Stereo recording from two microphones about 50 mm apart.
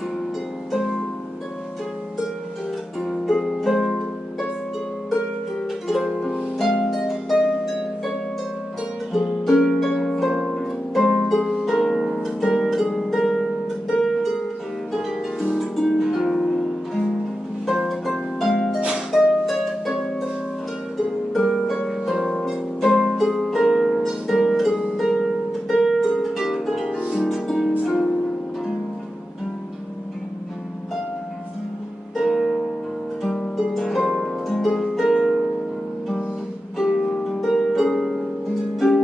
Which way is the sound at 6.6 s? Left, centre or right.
Centre.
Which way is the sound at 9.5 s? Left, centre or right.
Centre.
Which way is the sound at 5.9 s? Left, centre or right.
Centre.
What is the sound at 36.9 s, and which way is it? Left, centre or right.
Harp, centre.